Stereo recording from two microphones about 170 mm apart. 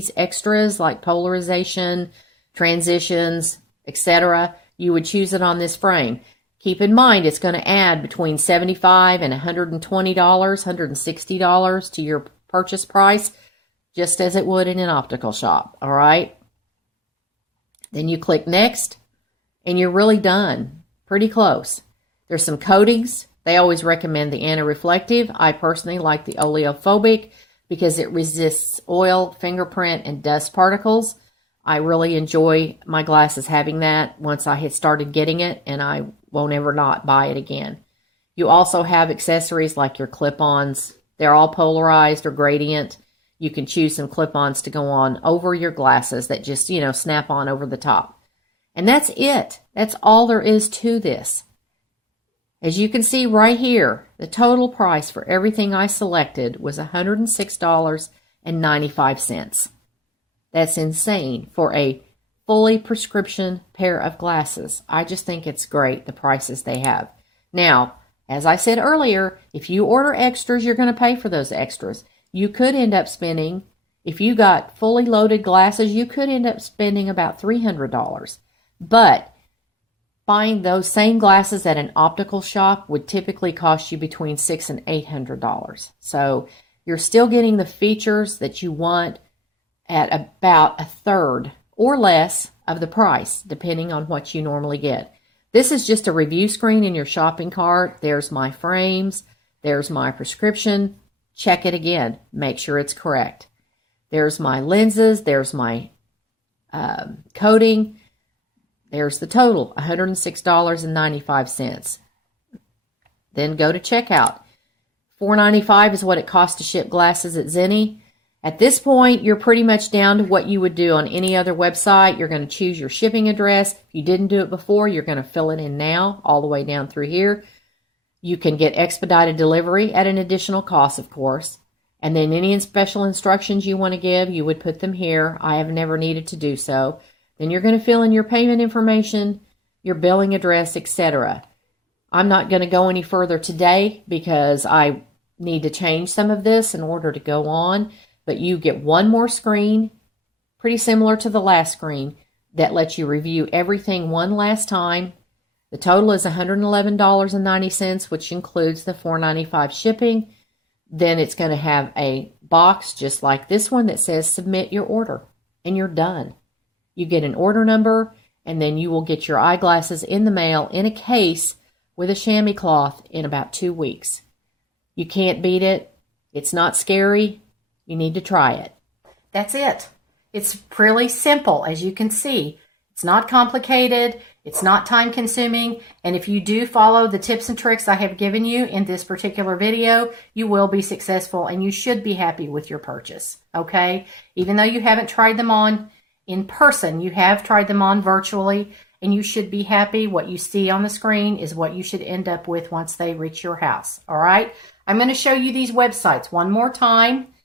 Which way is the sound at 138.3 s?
30° left (ahead or behind).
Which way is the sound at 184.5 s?
20° right (ahead or behind).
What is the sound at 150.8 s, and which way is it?
Speech, 30° left (ahead or behind).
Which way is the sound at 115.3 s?
25° left (ahead or behind).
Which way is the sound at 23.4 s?
25° left (ahead or behind).